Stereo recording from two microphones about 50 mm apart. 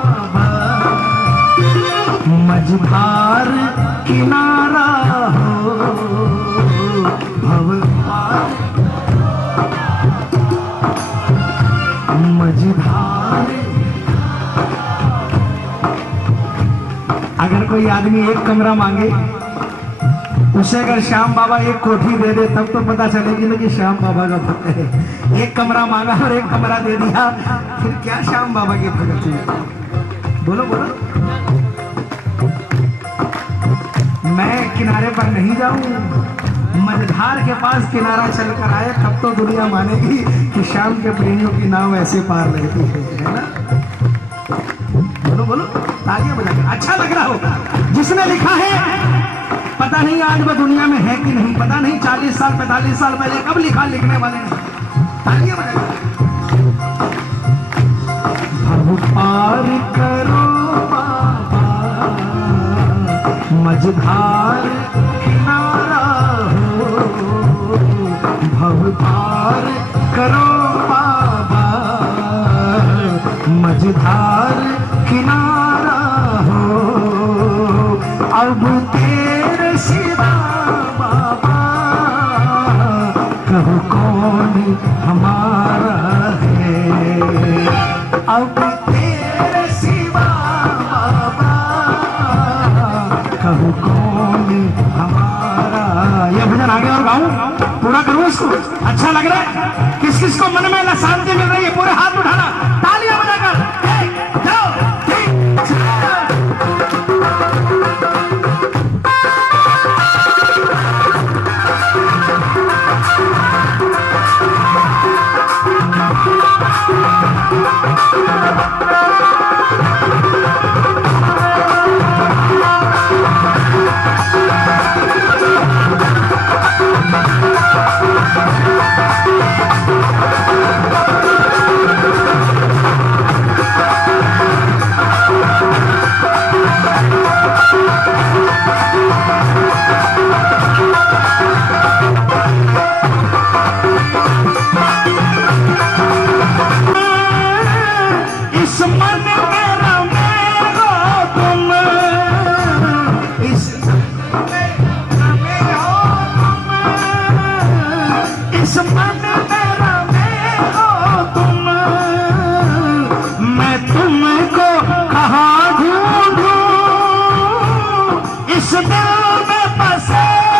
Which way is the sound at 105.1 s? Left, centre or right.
Left.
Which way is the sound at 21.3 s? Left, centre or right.
Left.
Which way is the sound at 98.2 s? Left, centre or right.
Left.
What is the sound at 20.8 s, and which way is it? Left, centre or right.
Speech, left.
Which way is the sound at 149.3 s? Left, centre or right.
Left.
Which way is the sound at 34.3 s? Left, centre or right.
Left.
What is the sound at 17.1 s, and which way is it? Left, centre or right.
Music, left.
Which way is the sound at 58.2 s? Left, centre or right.
Left.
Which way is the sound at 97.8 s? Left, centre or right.
Centre.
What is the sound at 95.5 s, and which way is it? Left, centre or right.
Music, centre.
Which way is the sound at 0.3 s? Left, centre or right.
Left.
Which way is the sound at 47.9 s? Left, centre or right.
Left.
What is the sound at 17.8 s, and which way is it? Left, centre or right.
Speech, left.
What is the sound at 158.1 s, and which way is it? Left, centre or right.
Music, left.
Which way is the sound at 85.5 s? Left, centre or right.
Centre.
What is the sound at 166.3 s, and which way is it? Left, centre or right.
Music, left.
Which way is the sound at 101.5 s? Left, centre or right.
Left.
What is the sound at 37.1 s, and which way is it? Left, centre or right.
A man's voice, left.